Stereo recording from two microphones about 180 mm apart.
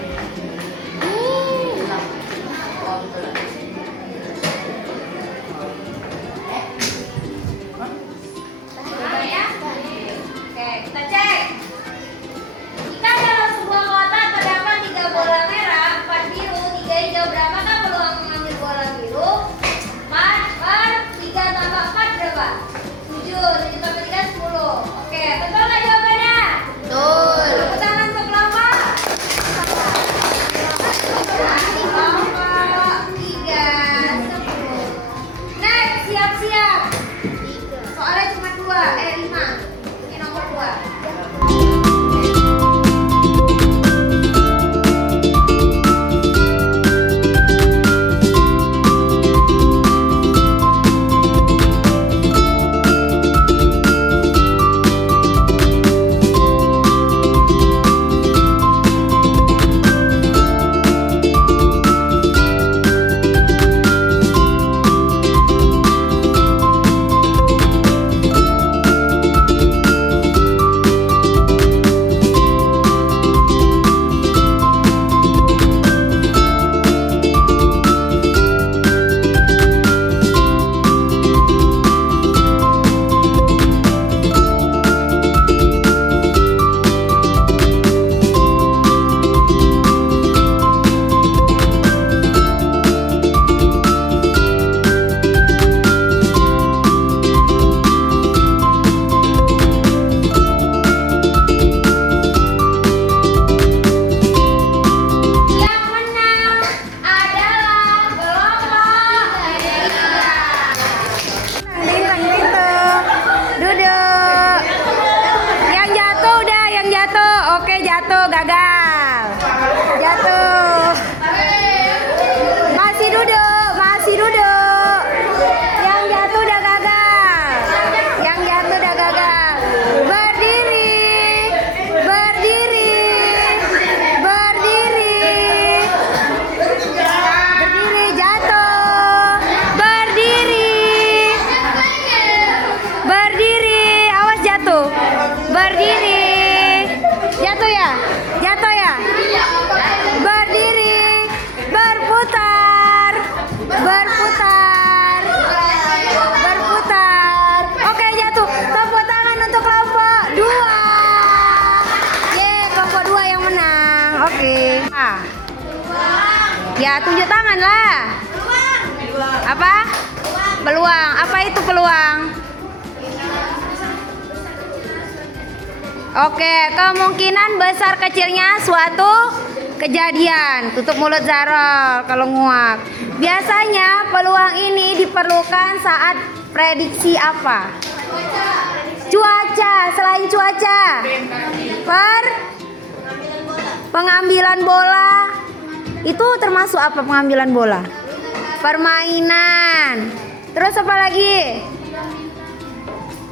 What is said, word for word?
Ya, tunjuk tangan lah. Apa? Peluang. Apa itu peluang? Oke, kemungkinan besar kecilnya suatu kejadian. Tutup mulut Zarol kalau nguap. Biasanya peluang ini diperlukan saat prediksi apa? Cuaca. Selain cuaca, per pengambilan bola. Itu termasuk apa pengambilan bola? Permainan. Terus apa lagi?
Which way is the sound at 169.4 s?
Centre (ahead or behind).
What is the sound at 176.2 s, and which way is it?
A woman's voice, centre (ahead or behind).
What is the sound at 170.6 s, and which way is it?
A woman's voice, centre (ahead or behind).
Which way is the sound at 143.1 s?
10° right (ahead or behind).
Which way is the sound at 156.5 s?
10° right (ahead or behind).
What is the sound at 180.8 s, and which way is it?
A woman's voice, centre (ahead or behind).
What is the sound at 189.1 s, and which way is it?
A woman's voice, 10° left (ahead or behind).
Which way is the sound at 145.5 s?
5° right (ahead or behind).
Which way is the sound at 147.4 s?
5° right (ahead or behind).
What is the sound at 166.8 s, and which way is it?
A woman's voice, centre (ahead or behind).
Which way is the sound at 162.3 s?
20° right (ahead or behind).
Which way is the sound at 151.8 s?
15° right (ahead or behind).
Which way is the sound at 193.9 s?
15° left (ahead or behind).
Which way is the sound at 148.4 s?
10° right (ahead or behind).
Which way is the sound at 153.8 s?
15° right (ahead or behind).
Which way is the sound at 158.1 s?
15° right (ahead or behind).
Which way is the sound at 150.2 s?
15° right (ahead or behind).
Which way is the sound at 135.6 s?
15° right (ahead or behind).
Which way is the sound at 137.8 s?
15° right (ahead or behind).